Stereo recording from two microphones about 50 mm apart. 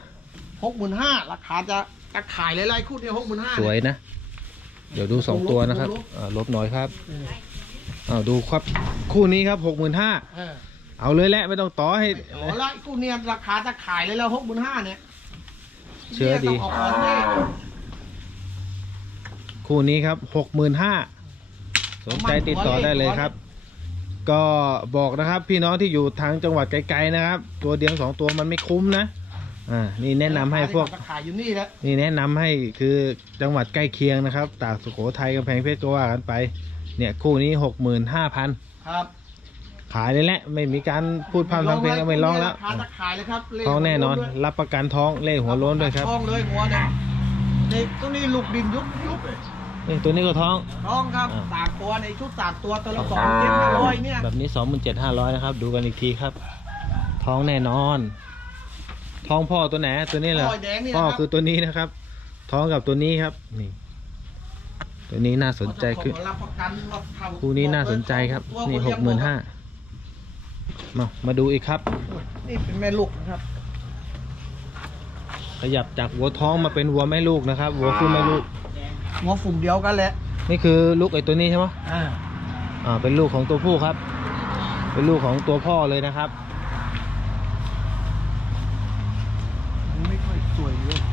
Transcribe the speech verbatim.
หกหมื่นห้าราคาจะจะขายหลายๆคู่เนี่ยหกหมื่นห้าสวยนะเดี๋ยวดูสองตัวนะครับลบหน่อยครับเอาดูครับคู่นี้ครับหกหมื่นห้าเอาเลยแหละไม่ต้องต่อให้ต่อละคู่เนี่ยราคาจะขายเลยแล้วหกหมื่นห้าเนี่ยเชื่อดีคู่นี้ครับหกหมื่นห้าสนใจติดต่อได้เลยครับก็บอกนะครับพี่น้องที่อยู่ทางจังหวัดไกลๆนะครับตัวเดียวสองตัวมันไม่คุ้มนะอ่านี่แนะนำให้พวกนี่แนะนำให้คือจังหวัดใกล้เคียงนะครับตากสุโขทัยกำแพงเพชรก็ว่ากันไปเนี่ยคู่นี้หกหมื่นห้าพันครับขายเลยแหละไม่มีการพูดพร่ำทำเพลงก็ไม่ร้องแล้วท้องแน่นอนรับประกันท้องเล่หัวโล้นด้วยครับท้องเลยหัวเนี่ยเด็กตัวนี้ลูกดินยุบยุบนี่ตัวนี้ก็ท้องท้องครับสามตัวในชุดสามตัวตัวละสองหมื่นเจ็ดห้าร้อยเนี่ยแบบนี้สองหมื่นเจ็ดห้าร้อยนะครับดูกันอีกทีครับท้องแน่นอนท้องพ่อตัวไหนตัวนี้เหรอพ่อคือตัวนี้นะครับท้องกับตัวนี้ครับนี่ตัวนี้น่าสนใจคือคู่นี้น่าสนใจครับนี่หกหมื่นห้ามามาดูอีกครับนี่เป็นแม่ลูกนะครับขยับจากวัวท้องมาเป็นวัวแม่ลูกนะครับวัวคู่แม่ลูกวัวฝุ่มเดียวกันแหละนี่คือลูกไอ้ตัวนี้ใช่ไหมอ่าอ่าเป็นลูกของตัวผู้ครับเป็นลูกของตัวพ่อเลยนะครับไม่ค่อยสวยเลย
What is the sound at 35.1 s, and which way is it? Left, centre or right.
Speech, right.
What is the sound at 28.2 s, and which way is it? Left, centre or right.
Speech, right.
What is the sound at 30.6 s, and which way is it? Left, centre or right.
Speech, right.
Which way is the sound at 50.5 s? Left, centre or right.
Right.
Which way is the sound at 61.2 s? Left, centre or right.
Right.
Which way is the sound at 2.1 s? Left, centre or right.
Right.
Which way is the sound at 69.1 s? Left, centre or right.
Right.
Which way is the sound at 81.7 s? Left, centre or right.
Right.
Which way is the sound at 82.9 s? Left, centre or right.
Right.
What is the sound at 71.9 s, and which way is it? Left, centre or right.
Speech, right.